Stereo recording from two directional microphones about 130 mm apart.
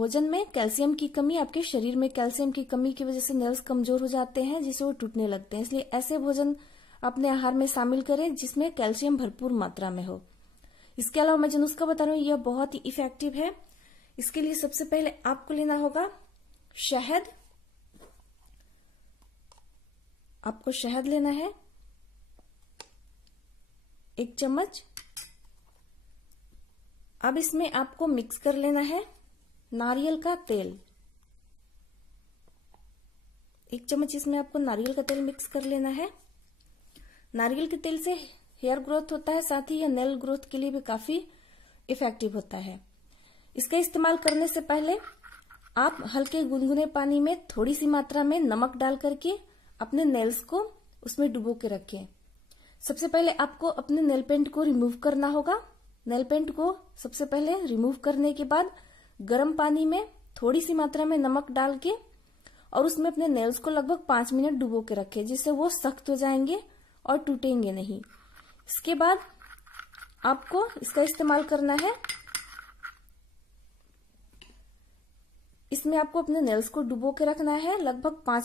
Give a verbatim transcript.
भोजन में कैल्शियम की कमी, आपके शरीर में कैल्शियम की कमी की वजह से नर्व्स कमजोर हो जाते हैं जिससे वो टूटने लगते हैं। इसलिए ऐसे भोजन अपने आहार में शामिल करें जिसमें कैल्शियम भरपूर मात्रा में हो। इसके अलावा मैं जो नुस्खा बता रही हूँ यह बहुत ही इफेक्टिव है। इसके लिए सबसे पहले आपको लेना होगा शहद। आपको शहद लेना है एक चम्मच। अब इसमें आपको मिक्स कर लेना है नारियल का तेल। एक चम्मच इसमें आपको नारियल का तेल मिक्स कर लेना है। नारियल के तेल से हेयर ग्रोथ होता है, साथ ही यह नेल ग्रोथ के लिए भी काफी इफेक्टिव होता है। इसका इस्तेमाल करने से पहले आप हल्के गुनगुने पानी में थोड़ी सी मात्रा में नमक डाल करके अपने नेल्स को उसमें डुबो के रखें। सबसे पहले आपको अपने नेल पेंट को रिमूव करना होगा। नेल पेंट को सबसे पहले रिमूव करने के बाद गर्म पानी में थोड़ी सी मात्रा में नमक डाल के और उसमें अपने नेल्स को लगभग पांच मिनट डुबो के रखें, जिससे वो सख्त हो जाएंगे और टूटेंगे नहीं। इसके बाद आपको इसका इस्तेमाल करना है। इसमें आपको अपने नेल्स को डुबो के रखना है लगभग पांच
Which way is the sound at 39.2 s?
45° left (ahead or behind).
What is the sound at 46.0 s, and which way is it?
Speech, 35° left (ahead or behind).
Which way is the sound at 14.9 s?
90° left.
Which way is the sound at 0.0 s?
40° left (ahead or behind).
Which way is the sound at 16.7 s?
45° left (ahead or behind).